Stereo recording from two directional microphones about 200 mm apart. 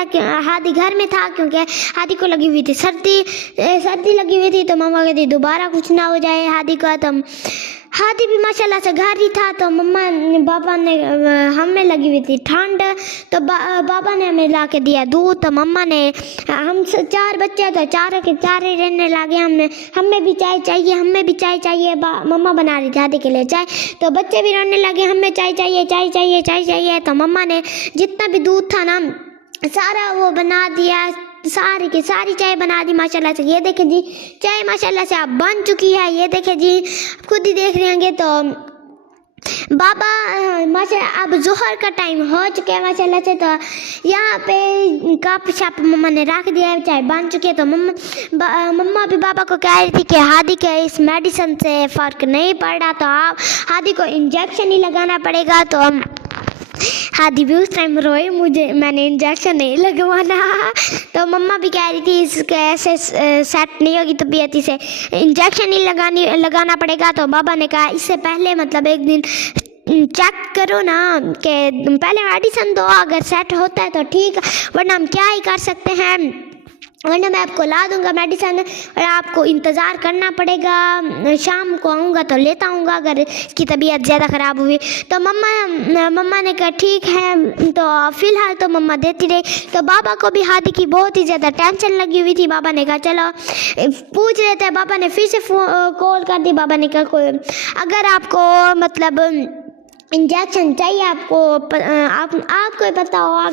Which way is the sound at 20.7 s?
65° right (ahead or behind).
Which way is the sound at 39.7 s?
60° right (ahead or behind).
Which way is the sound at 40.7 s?
50° right (ahead or behind).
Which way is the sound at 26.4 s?
45° right (ahead or behind).